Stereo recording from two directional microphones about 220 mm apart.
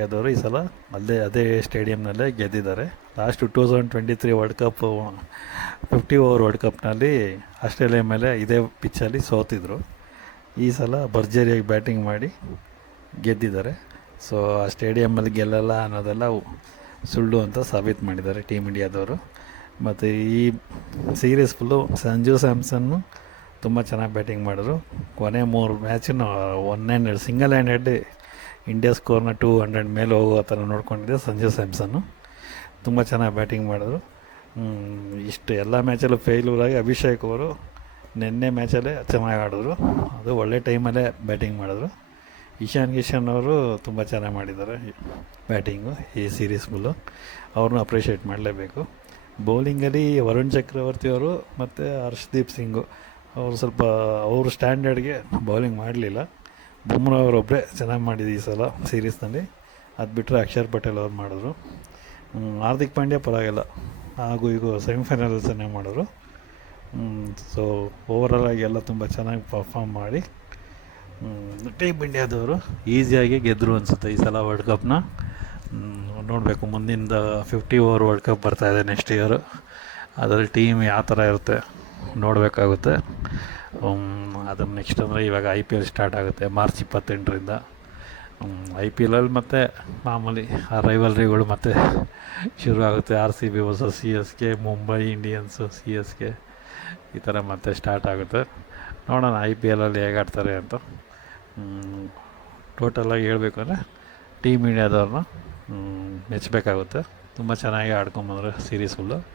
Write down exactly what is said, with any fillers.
ಅದವರು ಈ ಸಲ ಅಲ್ಲೇ ಅದೇ ಸ್ಟೇಡಿಯಮ್ನಲ್ಲೇ ಗೆದ್ದಿದ್ದಾರೆ. Last two thousand twenty three world cup fifty over world ಕಪ್ನಲ್ಲಿ Australia ಮೇಲೆ ಇದೇ ಪಿಚ್ಚಲ್ಲಿ ಸೋತಿದ್ರು. ಈ ಸಲ ಭರ್ಜರಿಯಾಗಿ ಬ್ಯಾಟಿಂಗ್ ಮಾಡಿ ಗೆದ್ದಿದ್ದಾರೆ. ಸೊ ಆ ಸ್ಟೇಡಿಯಮ್ಮಲ್ಲಿ ಗೆಲ್ಲಲ್ಲ ಅನ್ನೋದೆಲ್ಲ ಸುಳ್ಳು ಅಂತ ಸಾಬೀತು ಮಾಡಿದ್ದಾರೆ ಟೀಮ್ ಇಂಡಿಯಾದವರು. ಮತ್ತು ಈ ಸೀರೀಸ್ ಫುಲ್ಲು ಸಂಜು ಸ್ಯಾಮ್ಸನ್ನು ತುಂಬ ಚೆನ್ನಾಗಿ ಬ್ಯಾಟಿಂಗ್ ಮಾಡಿದ್ರು. ಕೊನೆ ಮೂರು ಮ್ಯಾಚನ್ನು one handed single handed India ಸ್ಕೋರ್ನ two hundred ಮೇಲೆ ಹೋಗೋ ಥರ ನೋಡ್ಕೊಂಡಿದ್ದೆ ಸಂಜು ಸ್ಯಾಮ್ಸನ್ನು. ತುಂಬ ಚೆನ್ನಾಗಿ ಬ್ಯಾಟಿಂಗ್ ಮಾಡಿದ್ರು. ಇಷ್ಟು ಎಲ್ಲ ಮ್ಯಾಚಲ್ಲೂ ಫೇಲ್ಯೂರಾಗಿ ಅಭಿಷೇಕ್ ಅವರು ನಿನ್ನೆ ಮ್ಯಾಚಲ್ಲೇ ಚೆನ್ನಾಗಿ ಆಡಿದ್ರು. ಅದು ಒಳ್ಳೆ ಟೈಮಲ್ಲೇ ಬ್ಯಾಟಿಂಗ್ ಮಾಡಿದ್ರು. ಇಶಾನ್ ಕಿಶನ್ ಅವರು ತುಂಬ ಚೆನ್ನಾಗಿ ಮಾಡಿದ್ದಾರೆ ಬ್ಯಾಟಿಂಗು ಈ ಸೀರೀಸ್ ಫುಲ್ಲು. ಅವ್ರನ್ನೂ ಅಪ್ರಿಷಿಯೇಟ್ ಮಾಡಲೇಬೇಕು. ಬೌಲಿಂಗಲ್ಲಿ ವರುಣ್ ಚಕ್ರವರ್ತಿ ಅವರು ಮತ್ತು ಹರ್ಷದೀಪ್ ಸಿಂಗು ಅವರು ಸ್ವಲ್ಪ ಅವ್ರ ಸ್ಟ್ಯಾಂಡರ್ಡ್ಗೆ ಬೌಲಿಂಗ್ ಮಾಡಲಿಲ್ಲ. ಬುಮ್ರಾ ಅವರೊಬ್ಬರೇ ಚೆನ್ನಾಗಿ ಮಾಡಿದ್ದು ಈ ಸಲ ಸೀರೀಸ್ನಲ್ಲಿ. ಅದು ಬಿಟ್ಟರೆ ಅಕ್ಷರ್ ಪಟೇಲ್ ಅವ್ರು ಮಾಡಿದ್ರು. ಹಾರ್ದಿಕ್ ಪಾಂಡ್ಯ ಪರವಾಗಿಲ್ಲ, ಹಾಗೂ ಈಗ ಸೆಮಿಫೈನಲ್ ಚೆನ್ನಾಗಿ ಮಾಡಿದ್ರು. ಸೊ ಓವರಾಲ್ ಆಗಿ ಎಲ್ಲ ತುಂಬ ಚೆನ್ನಾಗಿ ಪರ್ಫಾರ್ಮ್ ಮಾಡಿ ಟೀಮ್ ಇಂಡಿಯಾದವರು ಈಸಿಯಾಗಿ ಗೆದ್ದರು ಅನಿಸುತ್ತೆ ಈ ಸಲ ವರ್ಲ್ಡ್ ಕಪ್ನ. ನೋಡಬೇಕು ಮುಂದಿನ ಫಿಫ್ಟಿ ಓವರ್ ವರ್ಲ್ಡ್ ಕಪ್ ಬರ್ತಾಯಿದೆ ನೆಕ್ಸ್ಟ್ ಇಯರು. ಅದರಲ್ಲಿ ಟೀಮ್ ಯಾವ ಥರ ಇರುತ್ತೆ ನೋಡಬೇಕಾಗುತ್ತೆ. ಅದನ್ನು ನೆಕ್ಸ್ಟ್ ಅಂದರೆ ಇವಾಗ ಐ ಪಿ ಎಲ್ ಸ್ಟಾರ್ಟ್ ಆಗುತ್ತೆ ಮಾರ್ಚ್ ಇಪ್ಪತ್ತೆಂಟರಿಂದ. ಐ ಪಿ ಎಲ್ಲಲ್ಲಿ ಮತ್ತು ಮಾಮೂಲಿ ಆ ರೈವಲ್ರಿಗಳು ಮತ್ತೆ ಶುರು ಆಗುತ್ತೆ. R C B versus C S K, Mumbai Indians C S K, ಈ ಥರ ಮತ್ತೆ ಸ್ಟಾರ್ಟ್ ಆಗುತ್ತೆ. ನೋಡೋಣ ಐ ಪಿ ಎಲ್ಲಲ್ಲಿ ಹೇಗೆ ಆಡ್ತಾರೆ ಅಂತ. ಟೋಟಲಾಗಿ ಹೇಳಬೇಕು ಅಂದರೆ ಟೀಮ್ ಇಂಡಿಯಾದವ್ರನ್ನ ಮೆಚ್ಚಬೇಕಾಗುತ್ತೆ. ತುಂಬ ಚೆನ್ನಾಗಿ ಆಡ್ಕೊಂಬಂದ್ರೆ ಸೀರೀಸ್ ಫುಲ್ಲು.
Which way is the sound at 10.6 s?
50° right (ahead or behind).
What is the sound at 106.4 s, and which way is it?
Speech, 40° right (ahead or behind).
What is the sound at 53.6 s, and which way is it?
Speech, 50° right (ahead or behind).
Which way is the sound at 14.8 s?
50° right (ahead or behind).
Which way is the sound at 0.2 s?
45° right (ahead or behind).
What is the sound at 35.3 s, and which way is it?
Speech, 45° right (ahead or behind).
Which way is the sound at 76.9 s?
45° right (ahead or behind).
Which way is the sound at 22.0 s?
45° right (ahead or behind).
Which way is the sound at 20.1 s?
50° right (ahead or behind).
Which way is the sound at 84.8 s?
40° right (ahead or behind).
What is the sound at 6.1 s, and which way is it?
Speech, 45° right (ahead or behind).